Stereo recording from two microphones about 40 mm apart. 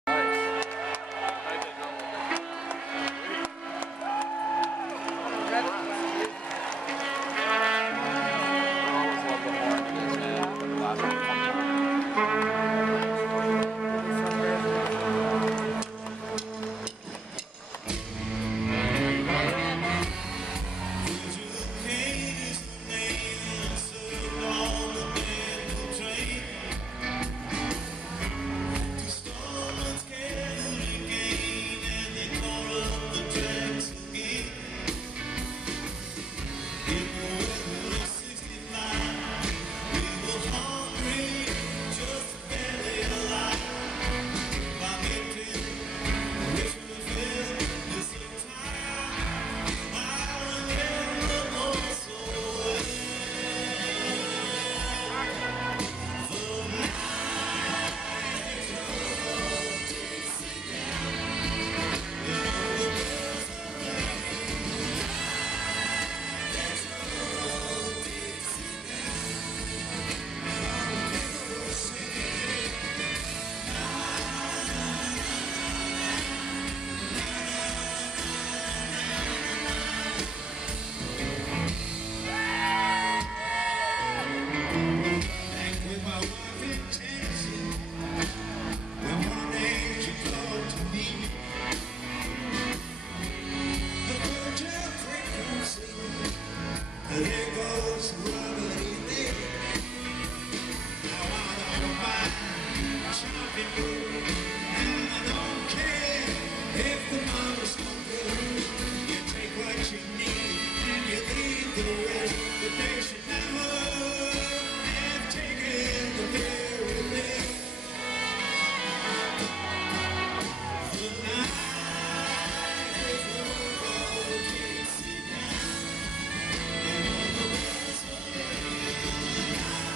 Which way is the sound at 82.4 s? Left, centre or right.
Centre.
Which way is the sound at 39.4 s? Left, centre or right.
Centre.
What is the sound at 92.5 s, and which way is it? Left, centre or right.
Music, centre.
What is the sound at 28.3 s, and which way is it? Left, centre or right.
Music, centre.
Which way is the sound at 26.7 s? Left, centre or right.
Centre.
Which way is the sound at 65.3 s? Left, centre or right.
Centre.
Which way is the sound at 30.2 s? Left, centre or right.
Right.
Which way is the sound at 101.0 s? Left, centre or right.
Right.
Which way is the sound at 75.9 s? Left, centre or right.
Centre.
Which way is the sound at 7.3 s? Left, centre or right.
Centre.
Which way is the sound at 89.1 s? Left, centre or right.
Right.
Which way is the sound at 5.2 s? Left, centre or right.
Left.